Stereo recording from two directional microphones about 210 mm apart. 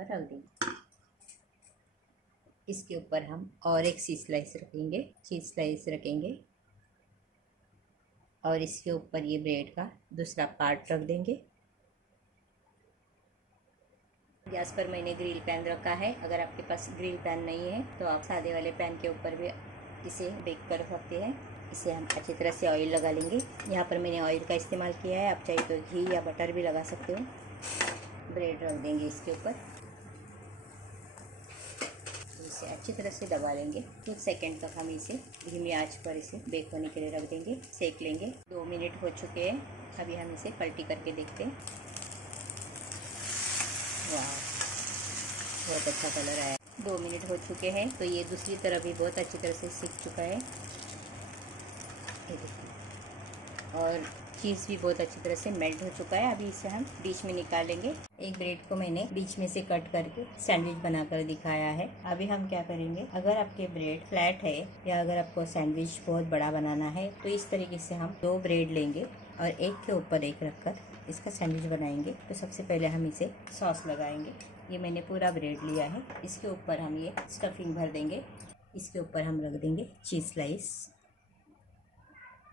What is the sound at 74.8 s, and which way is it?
A woman's voice, 45° left (ahead or behind).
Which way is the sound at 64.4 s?
25° left (ahead or behind).